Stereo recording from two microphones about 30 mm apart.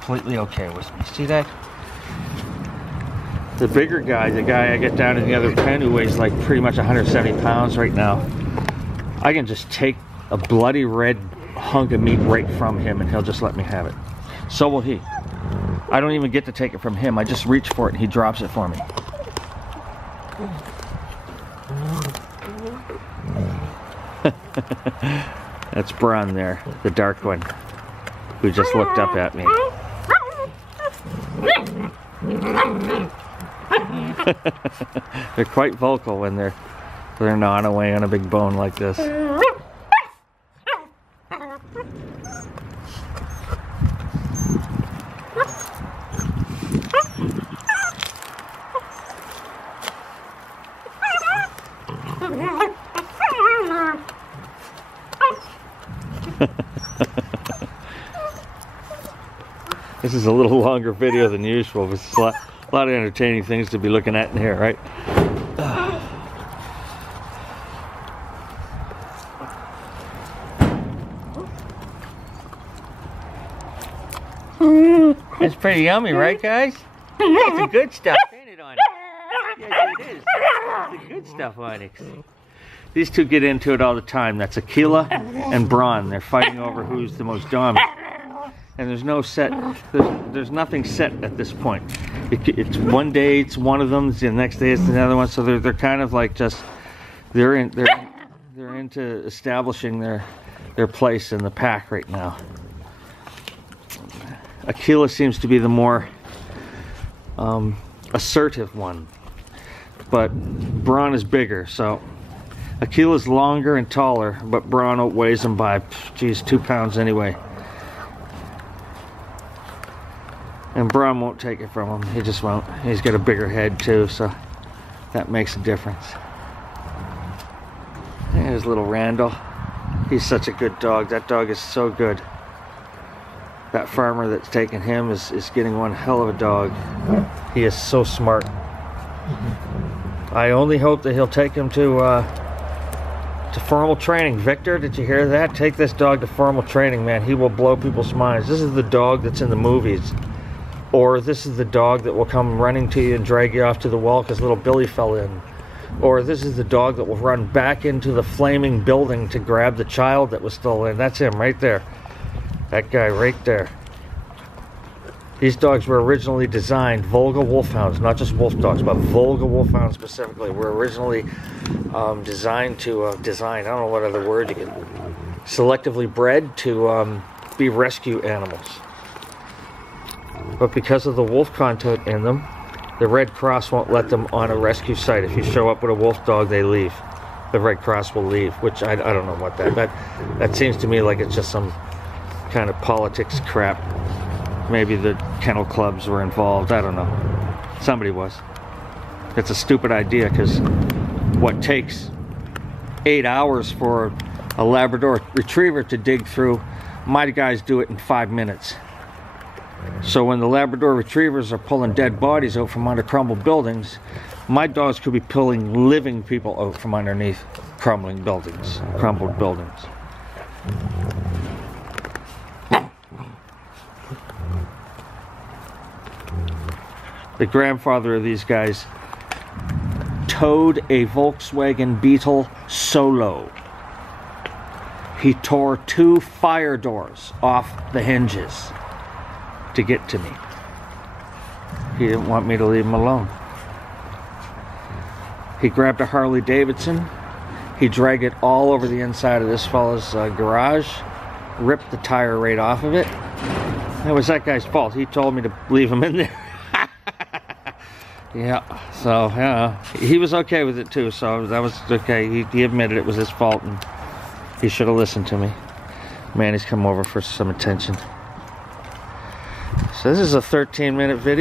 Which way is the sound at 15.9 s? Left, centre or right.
Centre.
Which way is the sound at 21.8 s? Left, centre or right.
Right.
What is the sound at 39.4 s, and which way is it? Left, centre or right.
Dog, centre.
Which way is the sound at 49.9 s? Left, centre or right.
Right.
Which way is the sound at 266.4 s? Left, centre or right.
Left.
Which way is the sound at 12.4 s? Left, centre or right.
Centre.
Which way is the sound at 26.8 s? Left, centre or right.
Centre.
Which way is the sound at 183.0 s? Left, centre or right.
Centre.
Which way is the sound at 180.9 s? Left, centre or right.
Centre.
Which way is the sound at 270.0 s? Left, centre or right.
Left.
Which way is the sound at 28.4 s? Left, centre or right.
Centre.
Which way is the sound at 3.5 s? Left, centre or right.
Centre.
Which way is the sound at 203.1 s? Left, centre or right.
Centre.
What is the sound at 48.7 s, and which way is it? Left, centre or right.
Dog, centre.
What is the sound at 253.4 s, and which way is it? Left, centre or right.
Speech, centre.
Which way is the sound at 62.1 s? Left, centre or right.
Centre.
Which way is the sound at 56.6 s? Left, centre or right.
Centre.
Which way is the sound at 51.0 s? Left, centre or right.
Centre.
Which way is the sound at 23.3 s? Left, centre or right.
Right.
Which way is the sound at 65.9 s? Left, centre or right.
Centre.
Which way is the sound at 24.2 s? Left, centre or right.
Centre.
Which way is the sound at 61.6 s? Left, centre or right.
Centre.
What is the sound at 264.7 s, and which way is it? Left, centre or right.
Speech, centre.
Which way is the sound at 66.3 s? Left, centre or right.
Left.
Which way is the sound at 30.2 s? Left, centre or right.
Centre.